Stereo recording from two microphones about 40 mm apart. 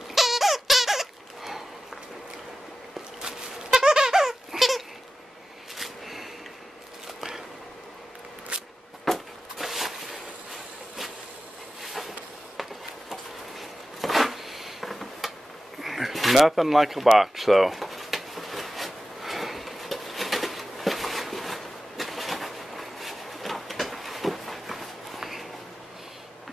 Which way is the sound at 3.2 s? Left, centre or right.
Centre.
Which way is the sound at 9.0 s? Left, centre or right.
Centre.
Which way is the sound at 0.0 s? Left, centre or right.
Centre.